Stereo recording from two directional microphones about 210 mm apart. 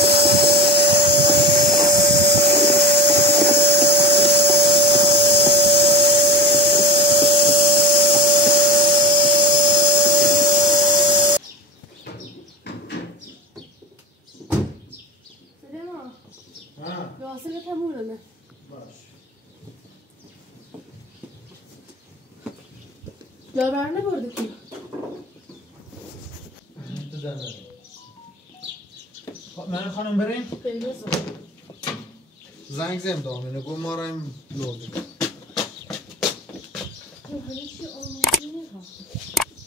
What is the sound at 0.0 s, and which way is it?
Vacuum cleaner, 25° right (ahead or behind).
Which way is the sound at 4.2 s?
50° right (ahead or behind).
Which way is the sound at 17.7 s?
10° right (ahead or behind).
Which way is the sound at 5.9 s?
45° right (ahead or behind).